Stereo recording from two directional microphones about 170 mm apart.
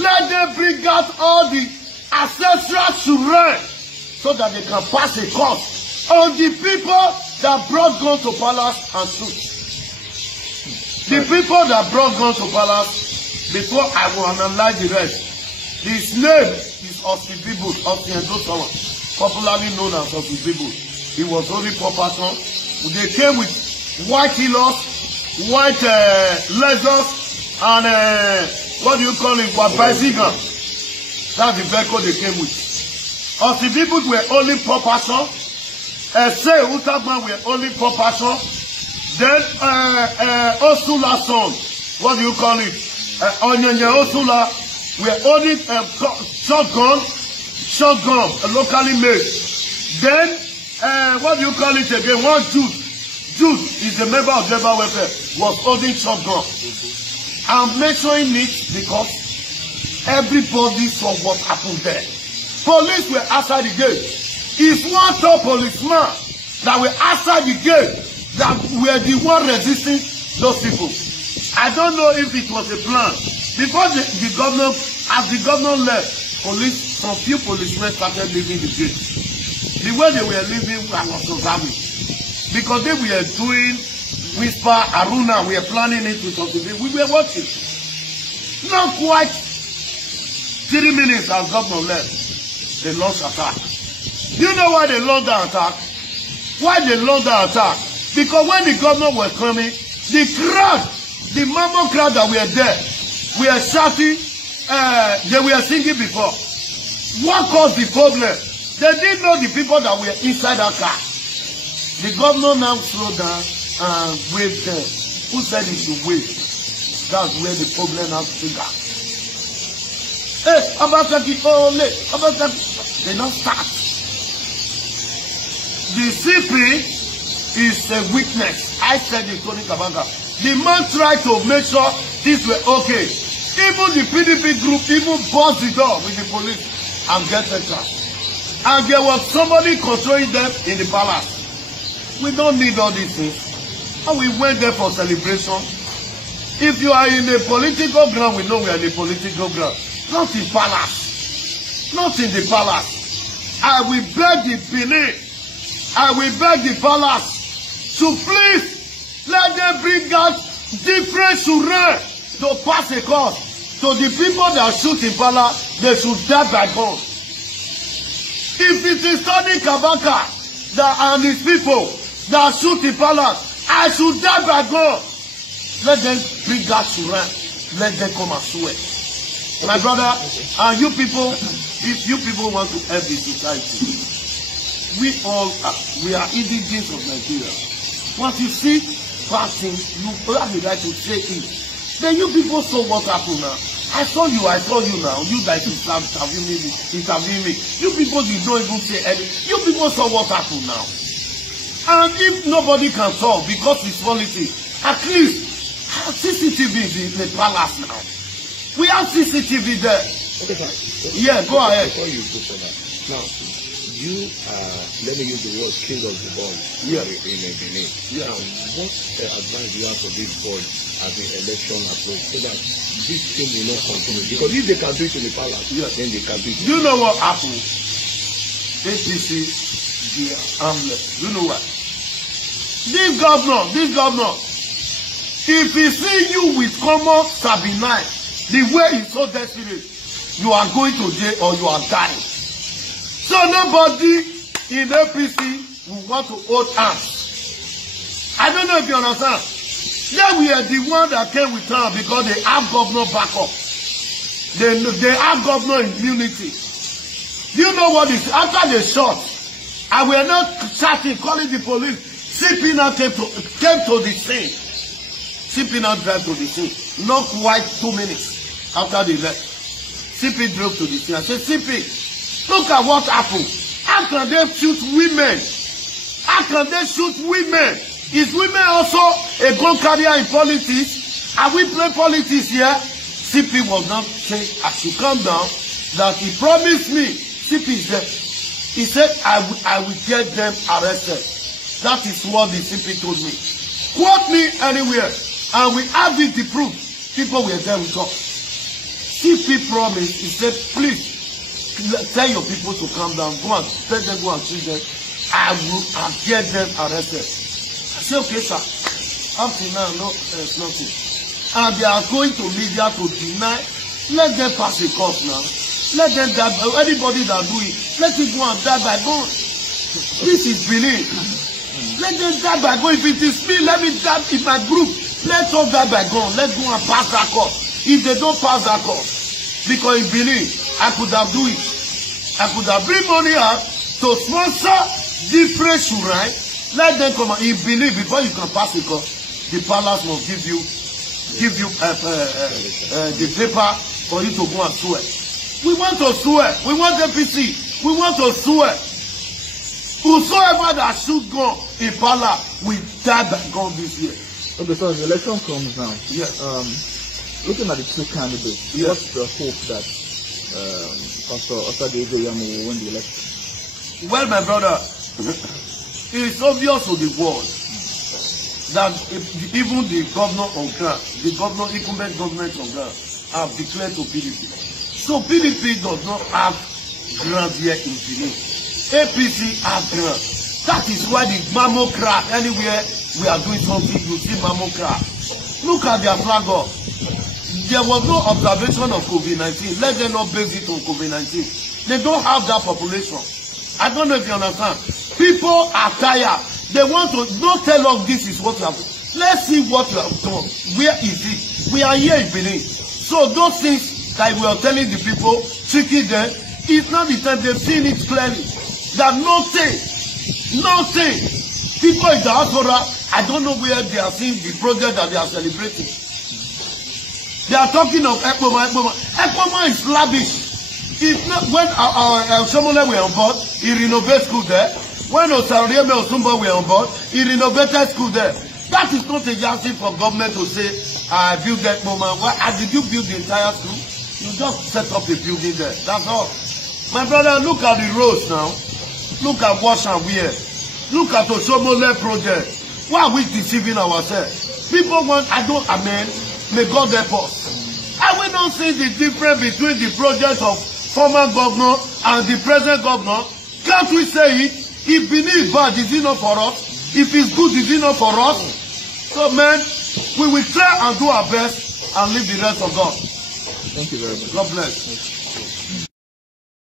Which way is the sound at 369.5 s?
Centre (ahead or behind).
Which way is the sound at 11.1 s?
Centre (ahead or behind).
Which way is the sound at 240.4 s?
Centre (ahead or behind).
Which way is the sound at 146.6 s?
5° right (ahead or behind).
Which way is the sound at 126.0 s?
Centre (ahead or behind).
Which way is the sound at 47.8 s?
5° right (ahead or behind).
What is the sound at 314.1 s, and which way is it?
Speech, centre (ahead or behind).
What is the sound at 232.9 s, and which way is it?
Speech, 5° right (ahead or behind).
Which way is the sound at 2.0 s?
5° right (ahead or behind).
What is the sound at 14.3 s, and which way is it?
A man's voice, 5° right (ahead or behind).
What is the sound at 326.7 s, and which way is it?
Speech, centre (ahead or behind).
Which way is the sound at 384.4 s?
Centre (ahead or behind).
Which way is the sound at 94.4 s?
Centre (ahead or behind).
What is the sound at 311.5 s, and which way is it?
Speech, centre (ahead or behind).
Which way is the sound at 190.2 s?
5° right (ahead or behind).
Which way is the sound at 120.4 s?
Centre (ahead or behind).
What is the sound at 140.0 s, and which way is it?
A man's voice, centre (ahead or behind).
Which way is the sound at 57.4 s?
5° right (ahead or behind).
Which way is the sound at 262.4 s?
20° right (ahead or behind).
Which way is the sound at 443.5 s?
Centre (ahead or behind).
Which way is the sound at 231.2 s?
Centre (ahead or behind).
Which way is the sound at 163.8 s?
Centre (ahead or behind).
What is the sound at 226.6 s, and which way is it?
Speech, centre (ahead or behind).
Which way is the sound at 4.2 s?
Centre (ahead or behind).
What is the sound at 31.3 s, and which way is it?
A man's voice, 5° right (ahead or behind).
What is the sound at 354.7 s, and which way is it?
Speech, centre (ahead or behind).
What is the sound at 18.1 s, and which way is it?
A man's voice, centre (ahead or behind).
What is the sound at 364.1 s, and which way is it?
Speech, centre (ahead or behind).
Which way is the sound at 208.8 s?
Centre (ahead or behind).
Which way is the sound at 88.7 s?
Centre (ahead or behind).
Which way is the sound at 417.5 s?
5° right (ahead or behind).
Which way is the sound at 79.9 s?
Centre (ahead or behind).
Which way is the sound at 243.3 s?
5° right (ahead or behind).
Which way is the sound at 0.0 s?
5° right (ahead or behind).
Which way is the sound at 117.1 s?
Centre (ahead or behind).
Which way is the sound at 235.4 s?
Centre (ahead or behind).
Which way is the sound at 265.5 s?
Centre (ahead or behind).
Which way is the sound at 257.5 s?
5° right (ahead or behind).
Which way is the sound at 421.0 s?
Centre (ahead or behind).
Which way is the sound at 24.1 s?
Centre (ahead or behind).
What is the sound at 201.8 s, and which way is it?
Speech, centre (ahead or behind).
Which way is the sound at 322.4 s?
Centre (ahead or behind).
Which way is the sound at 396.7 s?
5° right (ahead or behind).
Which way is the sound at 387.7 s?
5° right (ahead or behind).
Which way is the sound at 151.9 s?
Centre (ahead or behind).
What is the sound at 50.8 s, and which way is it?
A man's voice, centre (ahead or behind).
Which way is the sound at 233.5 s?
Centre (ahead or behind).